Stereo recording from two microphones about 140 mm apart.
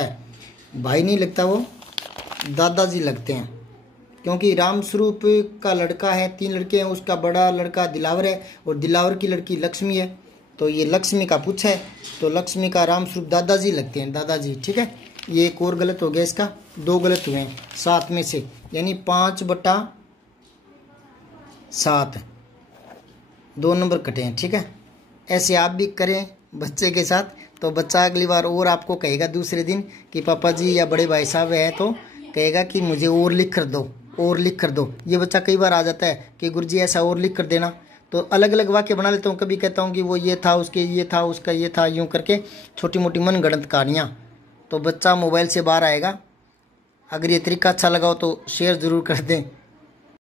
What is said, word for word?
भाई नहीं लगता, वो दादाजी लगते हैं, क्योंकि राम स्वरूप का लड़का है, तीन लड़के हैं, उसका बड़ा लड़का दिलावर है और दिलावर की लड़की लक्ष्मी है, तो ये लक्ष्मी का पुच्छ है, तो लक्ष्मी का राम स्वरूप दादाजी लगते हैं, दादाजी। ठीक है, ये एक और गलत हो गया, इसका दो गलत हुए हैं सात में से, यानी पाँच बटा सात, दो नंबर कटे हैं। ठीक है, ऐसे आप भी करें बच्चे के साथ, तो बच्चा अगली बार और आपको कहेगा दूसरे दिन कि पापा जी या बड़े भाई साहब है, तो कहेगा कि मुझे और लिख कर दो, और लिख कर दो। ये बच्चा कई बार आ जाता है कि गुरुजी ऐसा और लिख कर देना, तो अलग अलग वाक्य बना लेता हूँ। कभी कहता हूँ कि वो ये था, उसके ये था, उसका ये था, यूँ करके छोटी मोटी मनगढ़ंत कहानियाँ। तो बच्चा मोबाइल से बाहर आएगा। अगर ये तरीका अच्छा लगा हो तो शेयर ज़रूर कर दें।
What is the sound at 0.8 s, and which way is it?
Speech, 25° left (ahead or behind).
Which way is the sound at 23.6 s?
20° left (ahead or behind).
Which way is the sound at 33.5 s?
20° left (ahead or behind).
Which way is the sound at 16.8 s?
25° left (ahead or behind).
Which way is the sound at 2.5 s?
20° left (ahead or behind).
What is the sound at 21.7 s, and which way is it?
Speech, 25° left (ahead or behind).